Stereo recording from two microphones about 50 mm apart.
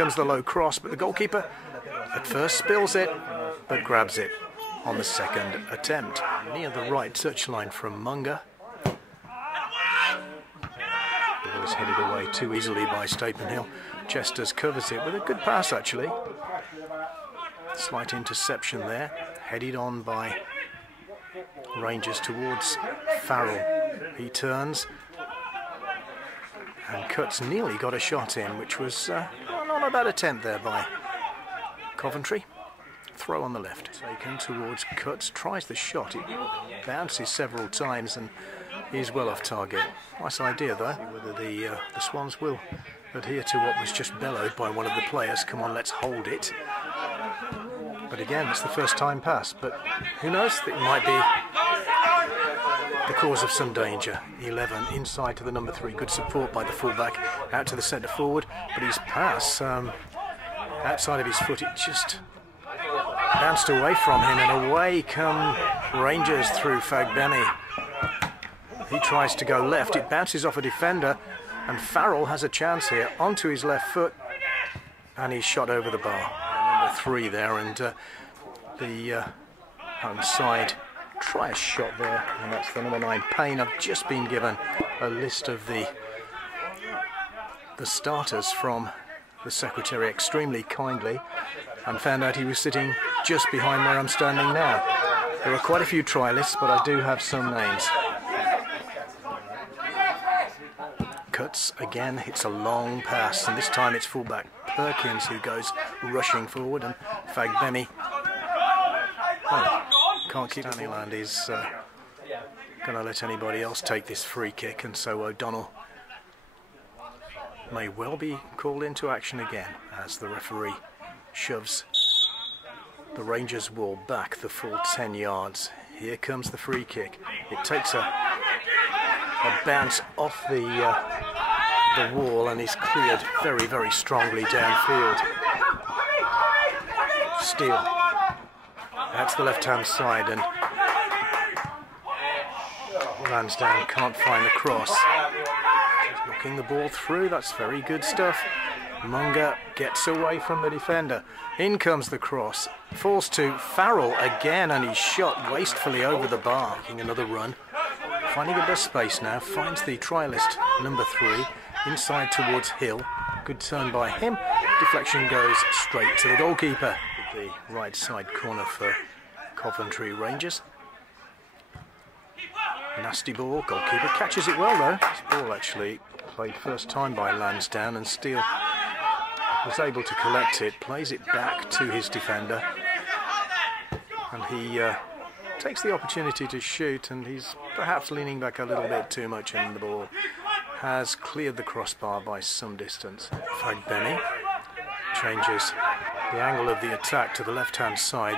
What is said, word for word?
comes the low cross, but the goalkeeper at first spills it, but grabs it on the second attempt. Near the right touchline from Munger. The ball is headed away too easily by Stapenhill. Chesters covers it with a good pass actually. Slight interception there, headed on by Rangers towards Farrell. He turns and Cuts nearly got a shot in, which was uh, not a bad attempt there by Coventry. Throw on the left, taken towards Cuts, tries the shot, it bounces several times and is well off target. Nice idea though. Whether the, uh, the Swans will adhere to what was just bellowed by one of the players. Come on, let's hold it. But again, it's the first time pass, but who knows, it might be the cause of some danger. eleven inside to the number three, good support by the fullback, out to the centre forward, but his pass um, outside of his foot, it just bounced away from him, and away come Rangers through Fagbemi. He tries to go left, it bounces off a defender, and Farrell has a chance here onto his left foot, and he's shot over the bar. Number three there, and uh, the uh, home side try a shot there, and that's the number nine, Payne. I've just been given a list of the the starters from the secretary extremely kindly, and found out he was sitting just behind where I'm standing now. There are quite a few trialists, but I do have some names. Cuts again, hits a long pass, and this time it's fullback Perkins who goes rushing forward, and Fagbemi oh, can't keep Daniland is uh, going to let anybody else take this free kick, and so O'Donnell may well be called into action again as the referee shoves the Rangers wall back the full ten yards. Here comes the free kick. It takes a, a bounce off the uh, the wall and is cleared very, very strongly downfield. Steele. That's the left-hand side, and Lansdowne can't find the cross. He's knocking the ball through. That's very good stuff. Munger gets away from the defender. In comes the cross. Falls to Farrell again, and he's shot wastefully over the bar. Making another run. Finding a bit of space now. Finds the trialist, number three, inside towards Hill. Good turn by him. Deflection goes straight to the goalkeeper. The right side corner for Coventry Rangers. Nasty ball. Goalkeeper catches it well though. This ball actually played first time by Lansdowne, and Steele was able to collect it, plays it back to his defender, and he uh, takes the opportunity to shoot, and he's perhaps leaning back a little bit too much, and the ball has cleared the crossbar by some distance. Fagbemi changes the angle of the attack to the left hand side.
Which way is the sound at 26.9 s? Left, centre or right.
Centre.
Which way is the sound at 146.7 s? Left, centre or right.
Centre.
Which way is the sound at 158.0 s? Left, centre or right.
Centre.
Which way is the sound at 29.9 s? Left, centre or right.
Centre.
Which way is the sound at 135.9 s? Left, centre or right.
Left.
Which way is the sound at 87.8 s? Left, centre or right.
Centre.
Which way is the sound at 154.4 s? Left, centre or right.
Centre.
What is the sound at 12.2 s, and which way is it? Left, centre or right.
Speech, centre.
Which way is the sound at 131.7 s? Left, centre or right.
Left.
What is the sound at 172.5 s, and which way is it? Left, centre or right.
Speech, centre.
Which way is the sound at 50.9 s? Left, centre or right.
Centre.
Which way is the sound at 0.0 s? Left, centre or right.
Centre.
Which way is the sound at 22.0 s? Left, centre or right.
Centre.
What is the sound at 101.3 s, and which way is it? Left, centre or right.
Speech, centre.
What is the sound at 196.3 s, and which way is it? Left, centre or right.
Speech, centre.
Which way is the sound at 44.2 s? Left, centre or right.
Centre.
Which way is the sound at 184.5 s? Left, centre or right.
Centre.